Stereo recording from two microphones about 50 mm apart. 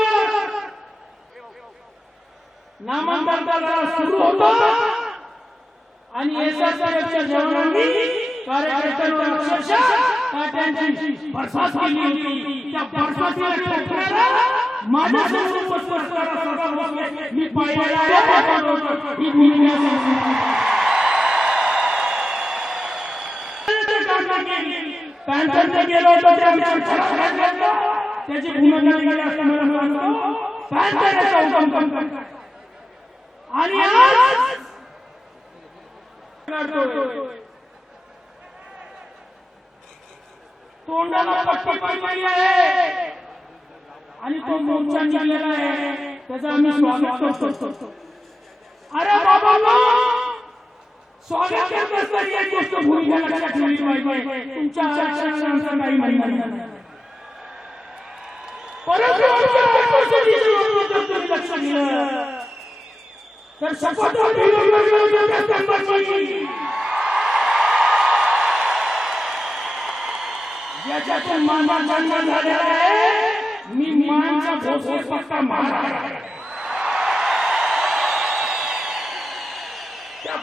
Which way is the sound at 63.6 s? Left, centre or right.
Centre.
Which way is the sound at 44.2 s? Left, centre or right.
Centre.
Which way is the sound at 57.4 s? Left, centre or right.
Centre.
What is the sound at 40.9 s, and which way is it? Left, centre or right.
Speech, centre.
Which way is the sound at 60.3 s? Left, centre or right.
Centre.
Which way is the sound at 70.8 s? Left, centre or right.
Centre.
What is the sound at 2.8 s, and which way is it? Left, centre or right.
A man's voice, centre.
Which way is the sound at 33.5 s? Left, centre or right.
Centre.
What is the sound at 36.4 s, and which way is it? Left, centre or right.
A man's voice, centre.